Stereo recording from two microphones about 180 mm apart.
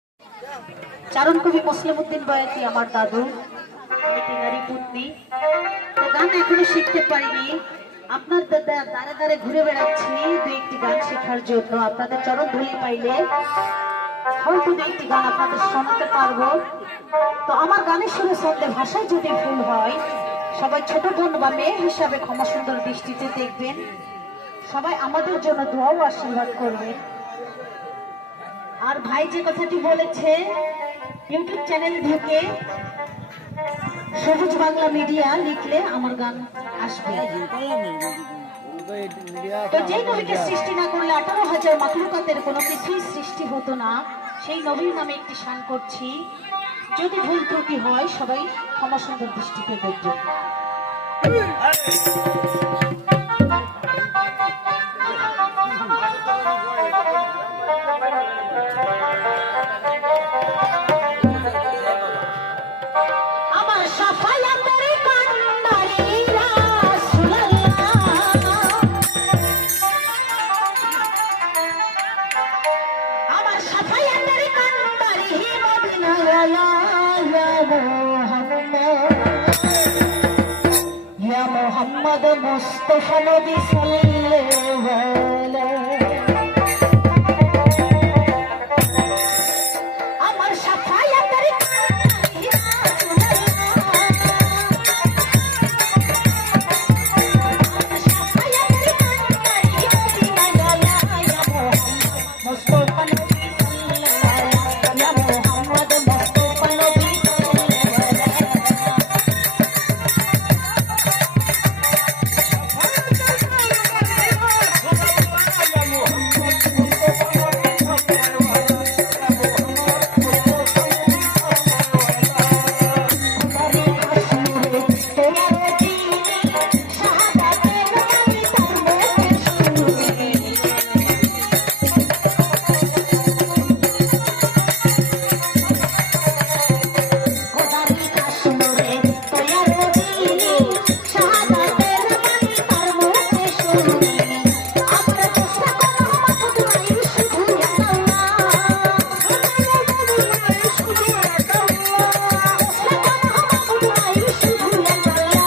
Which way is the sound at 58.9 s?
30° right (ahead or behind).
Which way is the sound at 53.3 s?
30° right (ahead or behind).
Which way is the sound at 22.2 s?
25° right (ahead or behind).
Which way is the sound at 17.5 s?
15° right (ahead or behind).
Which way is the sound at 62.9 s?
30° right (ahead or behind).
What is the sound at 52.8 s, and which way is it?
Music, 55° right (ahead or behind).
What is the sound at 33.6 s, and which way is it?
Speech, 45° right (ahead or behind).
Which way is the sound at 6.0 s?
35° right (ahead or behind).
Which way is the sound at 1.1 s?
30° right (ahead or behind).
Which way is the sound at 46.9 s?
35° right (ahead or behind).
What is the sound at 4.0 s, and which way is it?
Music, 30° right (ahead or behind).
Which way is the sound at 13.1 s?
20° right (ahead or behind).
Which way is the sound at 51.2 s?
55° right (ahead or behind).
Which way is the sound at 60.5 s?
40° right (ahead or behind).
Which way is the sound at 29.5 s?
40° right (ahead or behind).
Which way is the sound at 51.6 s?
35° right (ahead or behind).